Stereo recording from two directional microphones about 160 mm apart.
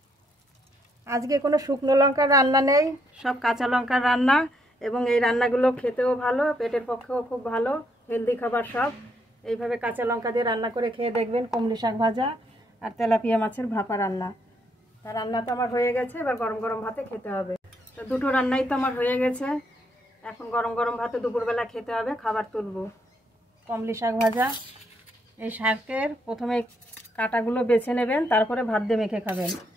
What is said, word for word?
আজকে কোনো শুকনো লঙ্কার রান্না নেই, সব কাঁচা লঙ্কার রান্না, এবং এই রান্নাগুলো খেতেও ভালো, পেটের পক্ষেও খুব ভালো, হেলদি খাবার সব। এইভাবে কাঁচা লঙ্কা দিয়ে রান্না করে খেয়ে দেখবেন। কুমড়ি শাক ভাজা আর তেলাপিয়া মাছের ভাপা রান্না। তা রান্না তো আমার হয়ে গেছে, এবার গরম গরম ভাতে খেতে হবে। তো দুটো রান্নাই তো আমার হয়ে গেছে, এখন গরম গরম ভাতে দুপুরবেলা খেতে হবে, খাবার তুলব। কুমড়ি শাক ভাজা, এই শাকের প্রথমে কাটাগুলো বেছে নেবেন, তারপরে ভাত দিয়ে মেখে খাবেন।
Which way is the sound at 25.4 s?
10° right (ahead or behind).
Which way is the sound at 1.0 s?
20° right (ahead or behind).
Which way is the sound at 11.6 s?
25° right (ahead or behind).